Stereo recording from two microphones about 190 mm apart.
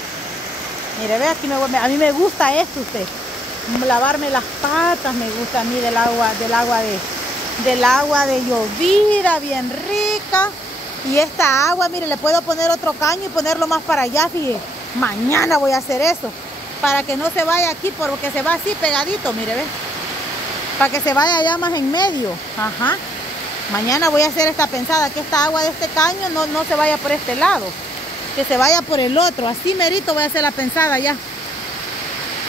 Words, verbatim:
Mire, ve, aquí me voy, a mí me gusta esto, usted. Lavarme las patas me gusta a mí del agua, del agua de, del agua de llovida, bien rica. Y esta agua, mire, le puedo poner otro caño y ponerlo más para allá, fíjese. Mañana voy a hacer eso, para que no se vaya aquí, porque se va así pegadito, mire, ve. Para que se vaya allá más en medio. Ajá. Mañana voy a hacer esta pensada, que esta agua de este caño no, no se vaya por este lado, que se vaya por el otro. Así merito voy a hacer la pensada ya.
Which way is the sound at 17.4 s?
15° left (ahead or behind).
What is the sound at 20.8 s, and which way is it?
Speech, 10° left (ahead or behind).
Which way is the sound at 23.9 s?
15° left (ahead or behind).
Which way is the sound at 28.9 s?
30° left (ahead or behind).